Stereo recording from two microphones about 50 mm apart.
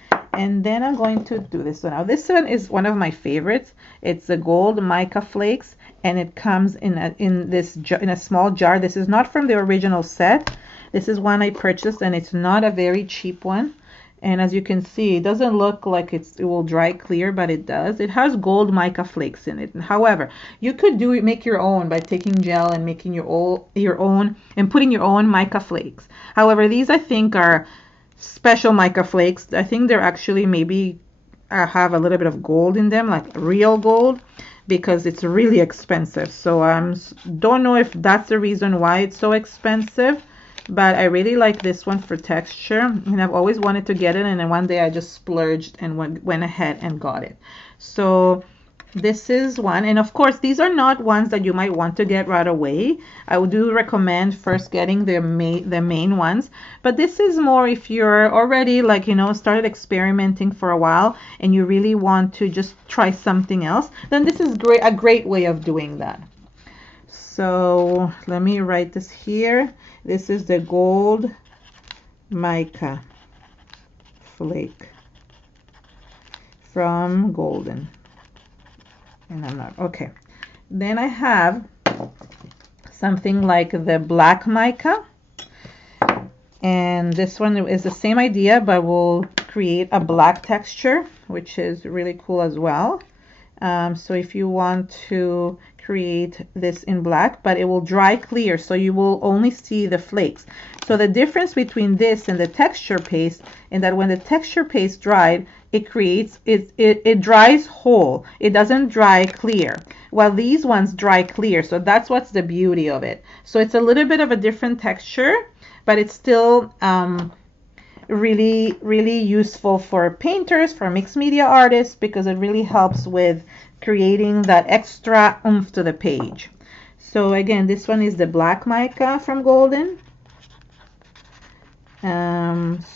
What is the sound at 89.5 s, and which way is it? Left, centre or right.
Speech, left.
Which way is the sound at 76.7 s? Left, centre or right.
Left.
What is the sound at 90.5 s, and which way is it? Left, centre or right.
Speech, left.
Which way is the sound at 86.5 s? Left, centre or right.
Centre.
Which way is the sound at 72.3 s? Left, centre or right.
Left.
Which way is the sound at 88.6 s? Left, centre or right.
Centre.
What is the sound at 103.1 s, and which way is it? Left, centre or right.
Speech, left.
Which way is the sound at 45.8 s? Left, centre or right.
Centre.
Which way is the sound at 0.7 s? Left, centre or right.
Left.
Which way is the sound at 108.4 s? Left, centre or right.
Left.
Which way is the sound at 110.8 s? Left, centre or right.
Left.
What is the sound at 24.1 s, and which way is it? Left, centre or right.
Speech, left.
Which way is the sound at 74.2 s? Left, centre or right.
Left.